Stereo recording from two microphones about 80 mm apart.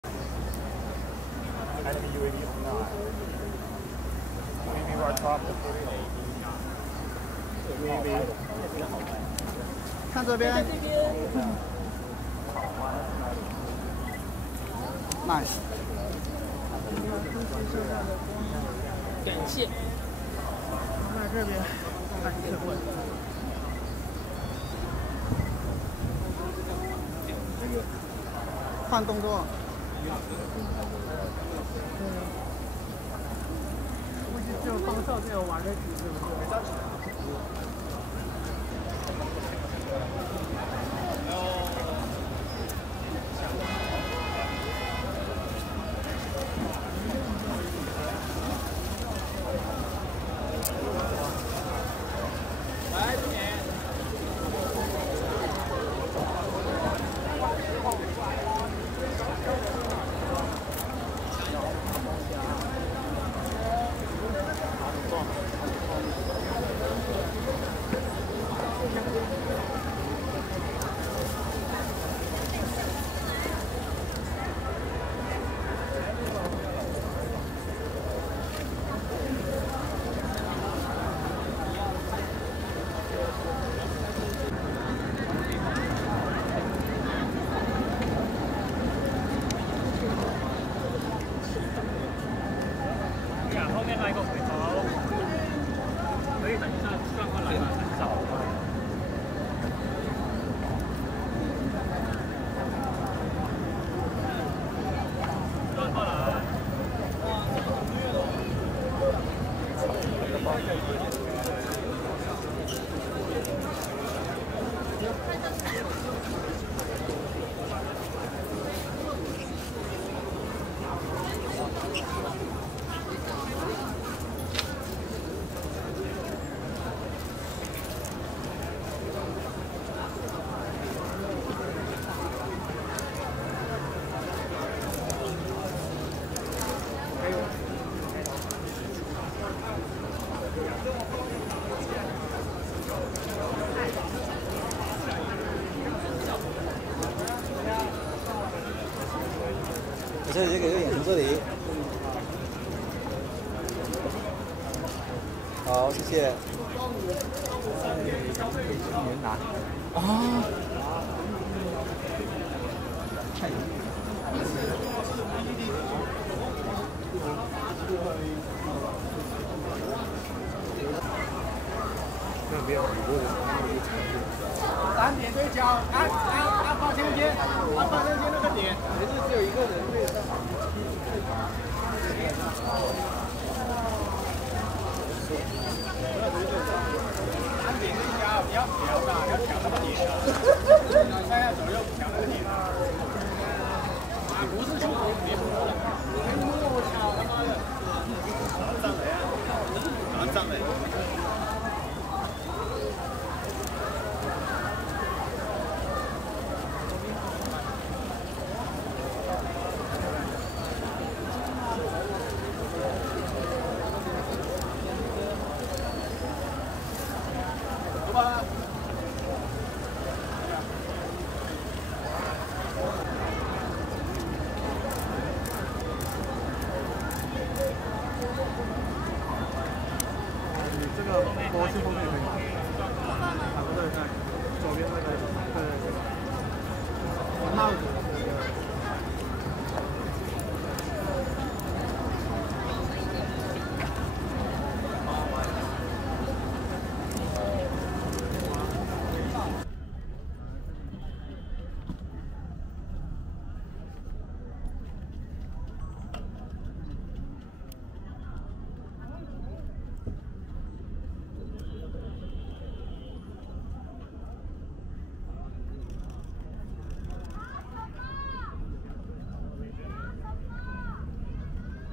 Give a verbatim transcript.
Enemy U A V on nine. U A V right top的U A V。看这边。Nice。感谢。在这边，看这会。换动作。估计就放哨这种玩的局是不是？这这个演从这里，好，谢谢。云南啊，太远。那边很多人。三点对焦，按按按发现键，按发现键那个点，也是只有一个人对上。三点对焦，不要调的，要调那个点啊。看下左右，调那个点。啊，不是出口，别摸了。我操他妈的！上来啊！啊，上来。我是后面可以，啊不对，那左边那个，对对对，帽子。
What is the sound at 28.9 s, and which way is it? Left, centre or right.
Speech, left.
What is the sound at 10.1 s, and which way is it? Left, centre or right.
Speech, left.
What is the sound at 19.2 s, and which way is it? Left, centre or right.
Speech, left.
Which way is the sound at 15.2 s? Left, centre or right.
Left.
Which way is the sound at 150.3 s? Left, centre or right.
Right.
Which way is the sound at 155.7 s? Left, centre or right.
Right.